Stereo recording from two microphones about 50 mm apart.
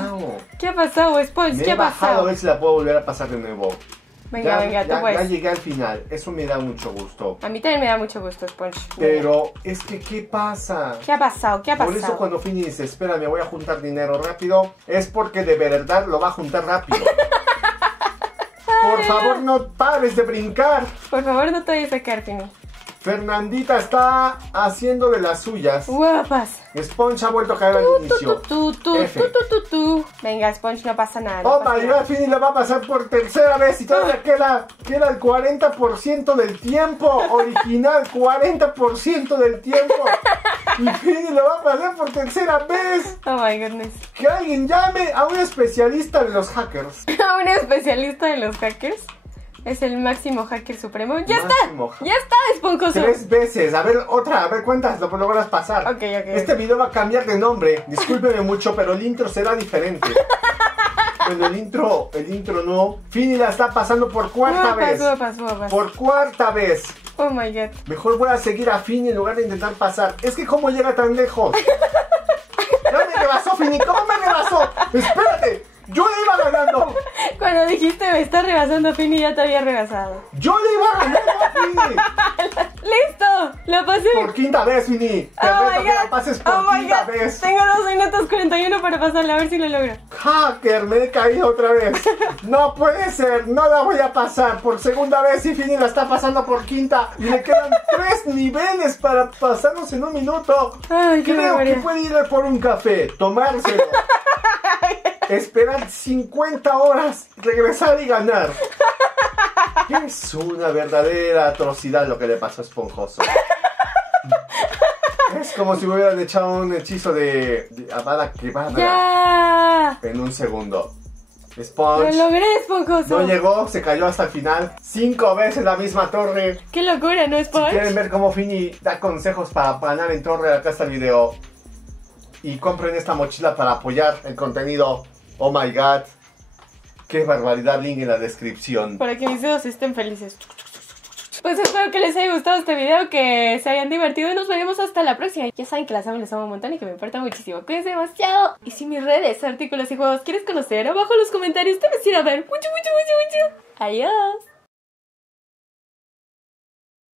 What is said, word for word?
¿Qué ha pasado, Sponge? Me ¿Qué ha pasado? A ver si la puedo volver a pasar de nuevo. Venga, ya, venga, tú ya, pues. Ya llegué al final, eso me da mucho gusto. A mí también me da mucho gusto, Sponge. Pero es que, ¿qué pasa? ¿Qué ha pasado? ¿Qué ha pasado? Por eso cuando Finny dice, espera, me voy a juntar dinero rápido, es porque de verdad lo va a juntar rápido. Por favor, no pares de brincar. Por favor, no te vayas a sacar, Finny. Fernandita está haciendo de las suyas. Guapas. Sponge ha vuelto a caer al inicio. Tu, tu, tu, tu, tu, tu, tu. Venga, Sponge, no pasa nada. No oh my god, Finny la va a pasar por tercera vez y todavía queda, queda el cuarenta por ciento del tiempo. Original, cuarenta por ciento del tiempo. Y Finny lo va a pasar por tercera vez. Oh my goodness. Que alguien llame a un especialista de los hackers. ¿A un especialista de los hackers? Es el máximo hacker supremo. ¡Ya máximo está! ¡Ya está, Esponjoso! Tres veces. A ver, otra. A ver cuántas lo logras pasar. Ok, ok. Este video va a cambiar de nombre. Discúlpeme mucho, pero el intro será diferente. Bueno, el intro, el intro no. Finny la está pasando por cuarta vez. Guapas, guapas. Por cuarta vez. Oh my god. Mejor voy a seguir a Finny en lugar de intentar pasar. Es que cómo llega tan lejos. ¡Ya me rebasó, Finny! ¿Cómo me rebasó? ¡Espérate! ¡Yo le iba ganando! Cuando dijiste me está rebasando Finny, ya te había rebasado. ¡Yo le iba ganando a Finny! ¡Listo! ¡Lo pasé! Por quinta vez, Finny. Te oh reto que la pases por oh quinta vez. Tengo dos minutos cuarenta y uno para pasarla, a ver si lo logro. Hacker, me he caído otra vez. No puede ser, no la voy a pasar por segunda vez y Finny la está pasando por quinta. Y le quedan tres niveles para pasarnos en un minuto. Ay, creo que puede ir por un café, tomárselo. Esperar cincuenta horas, regresar y ganar. Es una verdadera atrocidad lo que le pasó a Esponjoso. Es como si me hubieran echado un hechizo de, de Avada Kedavra en un segundo. Sponge. Lo logré, Esponjoso. No llegó, se cayó hasta el final. Cinco veces la misma torre. Qué locura, ¿no, Sponge? Si quieren ver cómo Finny da consejos para ganar en torre, acá está el video. Y compren esta mochila para apoyar el contenido. Oh my god. Qué barbaridad, link en la descripción. Para que mis dedos estén felices. Pues espero que les haya gustado este video, que se hayan divertido y nos veremos hasta la próxima. Ya saben que las amo, les amo un montón y que me importa muchísimo. Cuídense demasiado. Y si mis redes, artículos y juegos quieres conocer, abajo en los comentarios te vas a ir a ver. Mucho, mucho, mucho, mucho. Adiós.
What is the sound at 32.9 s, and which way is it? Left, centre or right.
Speech, right.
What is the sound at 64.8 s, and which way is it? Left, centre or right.
A woman's voice, left.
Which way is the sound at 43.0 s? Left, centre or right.
Left.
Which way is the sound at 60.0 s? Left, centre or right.
Left.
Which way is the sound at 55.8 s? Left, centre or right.
Left.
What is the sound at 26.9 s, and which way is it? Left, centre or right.
Speech, right.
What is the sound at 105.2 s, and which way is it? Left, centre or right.
Speech, right.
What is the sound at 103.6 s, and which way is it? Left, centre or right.
Speech, left.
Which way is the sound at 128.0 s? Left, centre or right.
Right.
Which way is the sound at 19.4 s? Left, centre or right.
Right.